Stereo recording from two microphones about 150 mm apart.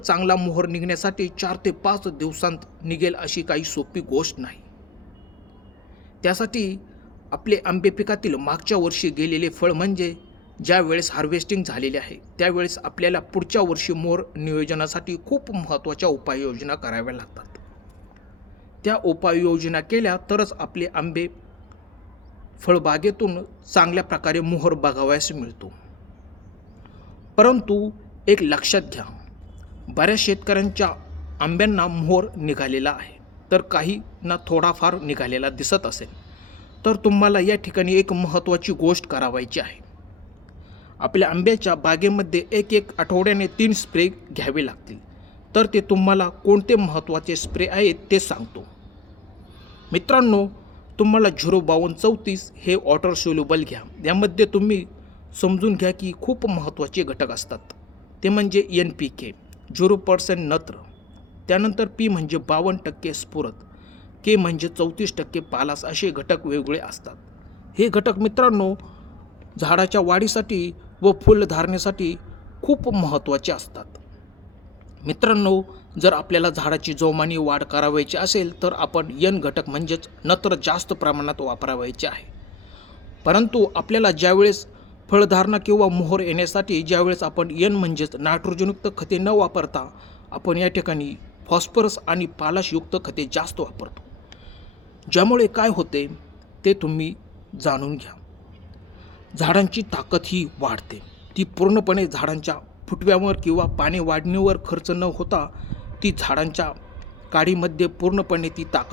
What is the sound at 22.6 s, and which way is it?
Speech, 70° left (ahead or behind).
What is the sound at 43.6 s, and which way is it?
A man's voice, 55° left (ahead or behind).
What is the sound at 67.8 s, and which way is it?
A man's voice, 40° left (ahead or behind).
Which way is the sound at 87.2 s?
45° left (ahead or behind).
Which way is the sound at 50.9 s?
60° left (ahead or behind).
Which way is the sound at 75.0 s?
45° left (ahead or behind).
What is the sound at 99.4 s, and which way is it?
A man's voice, 40° left (ahead or behind).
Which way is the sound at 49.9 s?
40° left (ahead or behind).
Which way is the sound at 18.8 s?
70° left (ahead or behind).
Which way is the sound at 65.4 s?
55° left (ahead or behind).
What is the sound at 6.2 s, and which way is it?
A man's voice, 70° left (ahead or behind).